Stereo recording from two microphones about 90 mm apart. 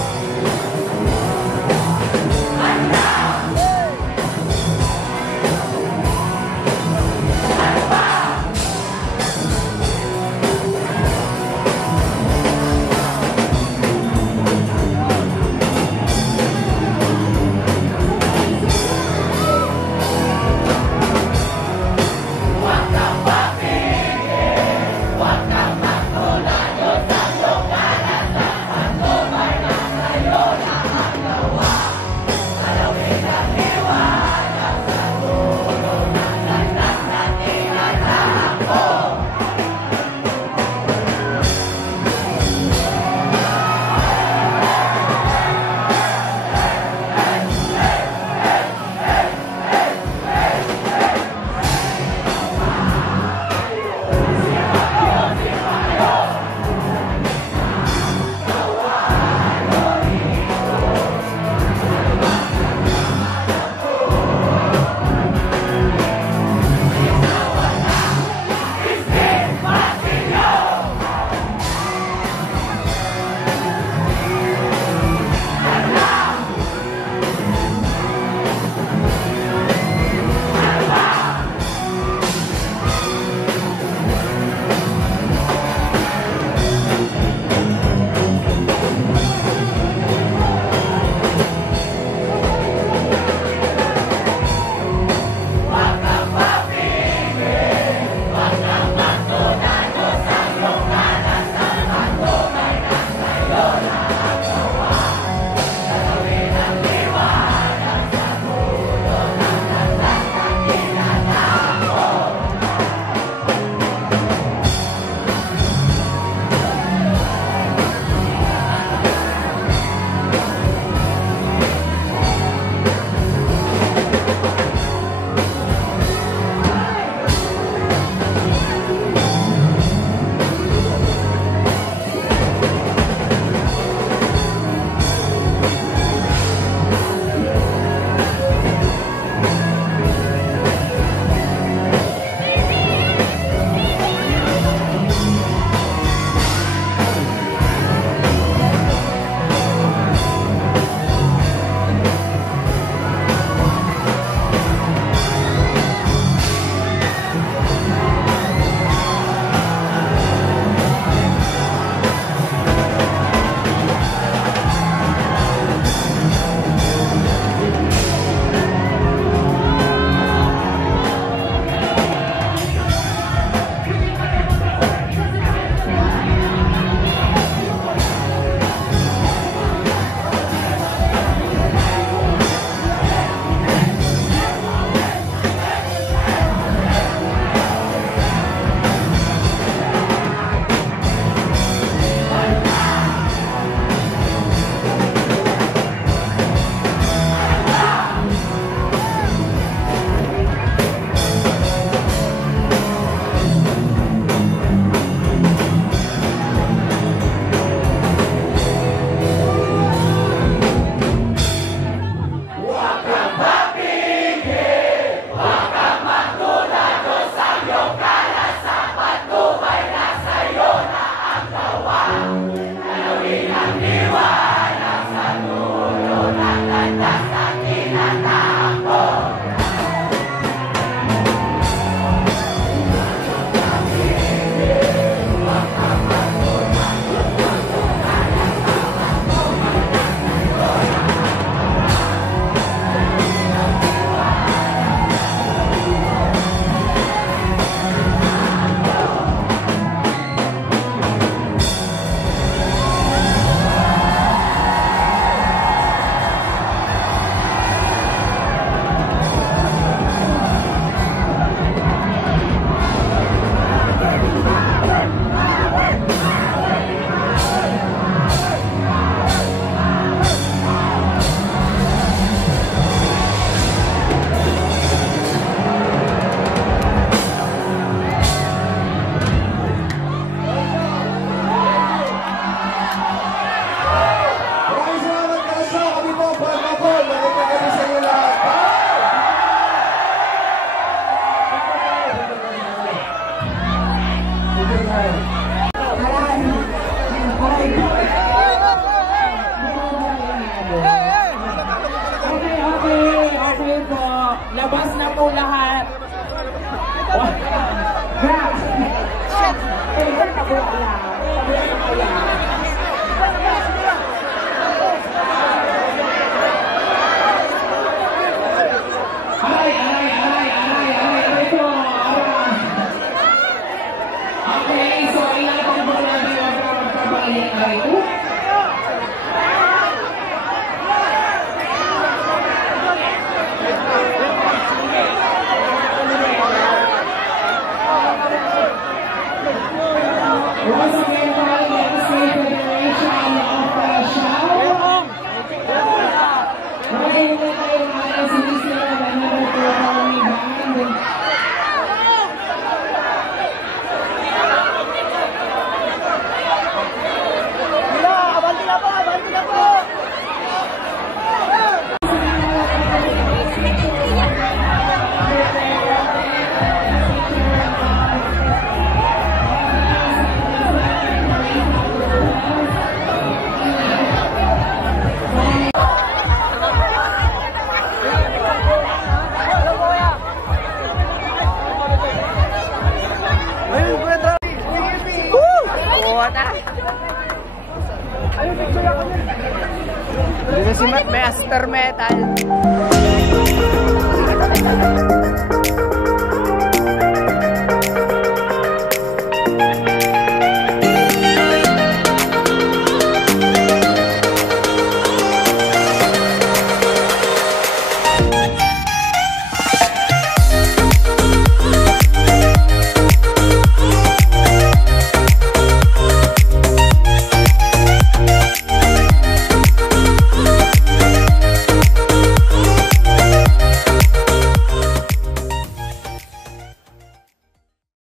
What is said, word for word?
Labas na po lahat. Aray, aray, aray, aray, aray, ito. Okay, so ilan po po natin ang magkabalian na ito? Once again, by the State Federation of the Show. Ngayon na tayo mga sinisira na nagpapalami band. Mila, abanti na po, abanti na po! Dito si Master Metal.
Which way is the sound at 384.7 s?
20° left (ahead or behind).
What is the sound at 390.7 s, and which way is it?
Speech, 20° left (ahead or behind).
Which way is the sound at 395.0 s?
Centre (ahead or behind).